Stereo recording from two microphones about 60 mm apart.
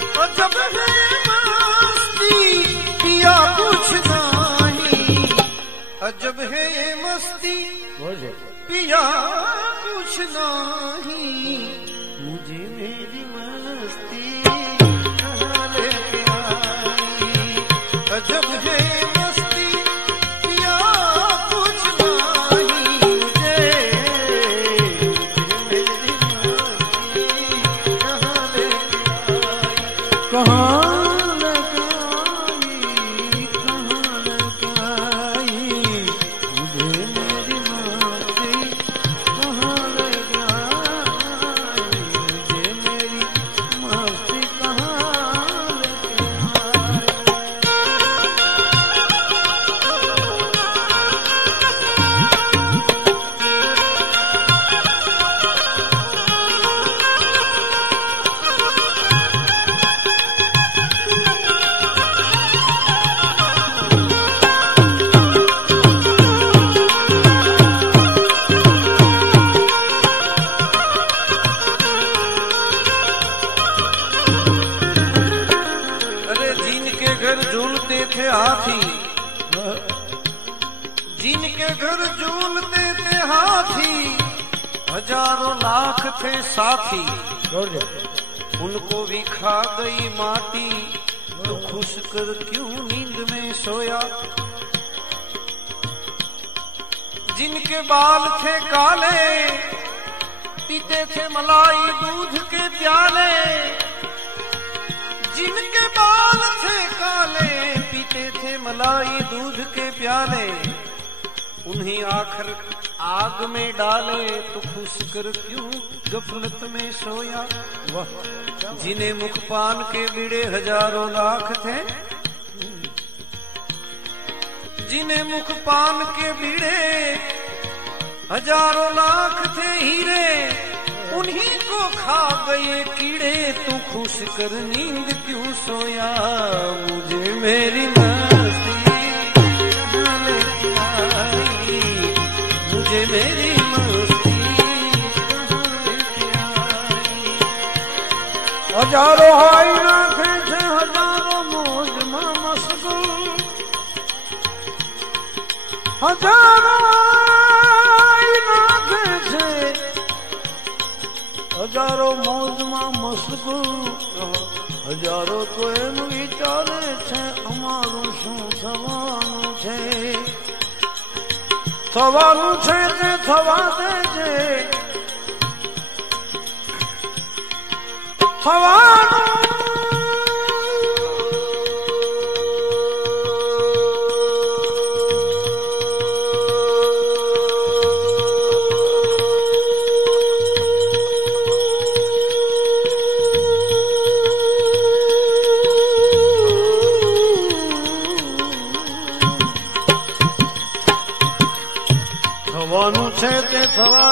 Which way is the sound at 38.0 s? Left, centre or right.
Right.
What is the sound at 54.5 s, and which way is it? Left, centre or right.
Music, right.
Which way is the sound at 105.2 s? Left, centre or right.
Right.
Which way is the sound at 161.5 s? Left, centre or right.
Right.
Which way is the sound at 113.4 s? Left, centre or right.
Right.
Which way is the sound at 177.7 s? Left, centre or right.
Right.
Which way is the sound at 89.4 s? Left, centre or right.
Right.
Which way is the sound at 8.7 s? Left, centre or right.
Right.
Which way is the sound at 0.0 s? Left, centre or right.
Right.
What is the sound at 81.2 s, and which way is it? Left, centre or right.
Music, right.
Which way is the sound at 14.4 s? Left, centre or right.
Right.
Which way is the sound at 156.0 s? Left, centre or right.
Right.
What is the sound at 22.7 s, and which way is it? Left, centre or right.
Music, right.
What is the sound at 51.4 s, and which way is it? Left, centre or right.
Music, right.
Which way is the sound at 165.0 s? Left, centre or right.
Right.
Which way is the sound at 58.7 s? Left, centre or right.
Right.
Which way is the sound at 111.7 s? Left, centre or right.
Right.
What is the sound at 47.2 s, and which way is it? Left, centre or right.
Music, right.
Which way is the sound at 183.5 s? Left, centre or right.
Right.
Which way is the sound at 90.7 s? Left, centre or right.
Right.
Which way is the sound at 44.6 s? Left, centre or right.
Right.